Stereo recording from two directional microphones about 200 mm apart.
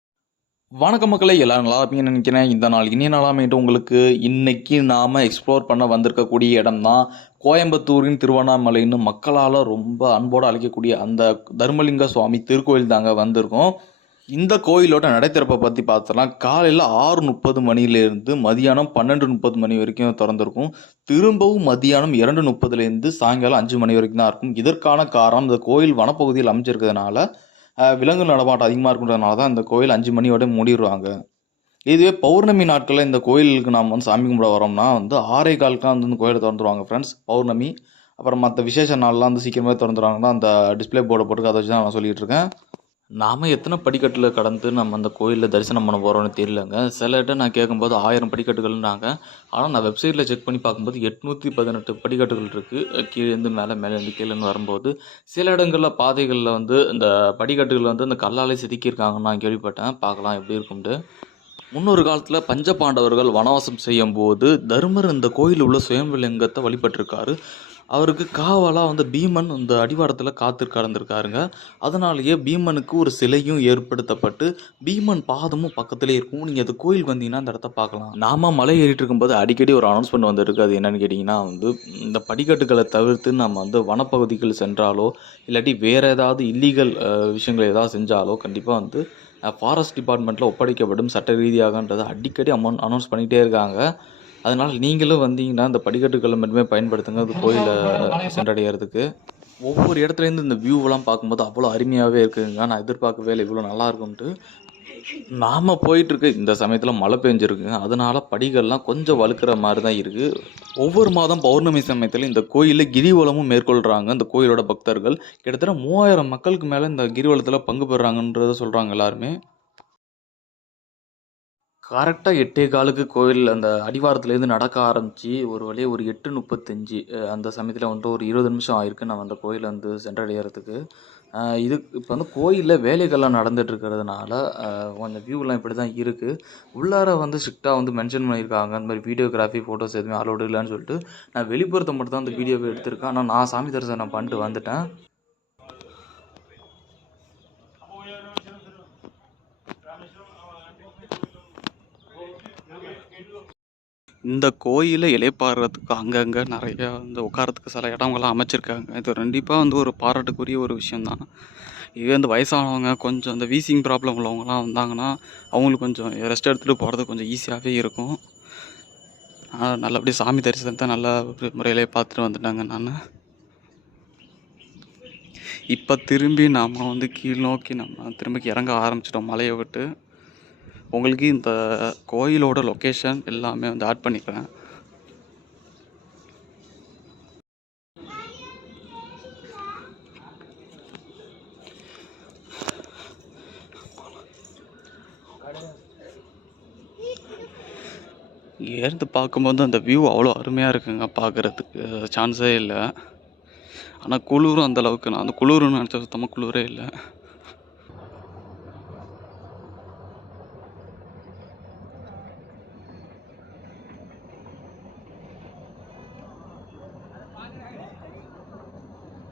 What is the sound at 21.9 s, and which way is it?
A man's voice, 45° left (ahead or behind).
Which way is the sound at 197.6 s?
10° left (ahead or behind).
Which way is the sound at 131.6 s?
35° left (ahead or behind).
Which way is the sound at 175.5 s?
10° left (ahead or behind).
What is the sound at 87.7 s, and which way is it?
A man's voice, 40° left (ahead or behind).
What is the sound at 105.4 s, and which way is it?
A man's voice, 45° left (ahead or behind).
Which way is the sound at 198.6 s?
10° left (ahead or behind).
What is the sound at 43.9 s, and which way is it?
A man's voice, 45° left (ahead or behind).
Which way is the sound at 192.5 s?
Centre (ahead or behind).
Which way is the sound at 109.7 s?
35° left (ahead or behind).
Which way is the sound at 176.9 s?
10° left (ahead or behind).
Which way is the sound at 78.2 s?
50° left (ahead or behind).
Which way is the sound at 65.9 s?
45° left (ahead or behind).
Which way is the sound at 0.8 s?
50° left (ahead or behind).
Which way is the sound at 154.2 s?
15° left (ahead or behind).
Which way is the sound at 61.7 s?
45° left (ahead or behind).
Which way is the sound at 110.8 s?
45° left (ahead or behind).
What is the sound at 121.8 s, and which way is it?
A man's voice, 40° left (ahead or behind).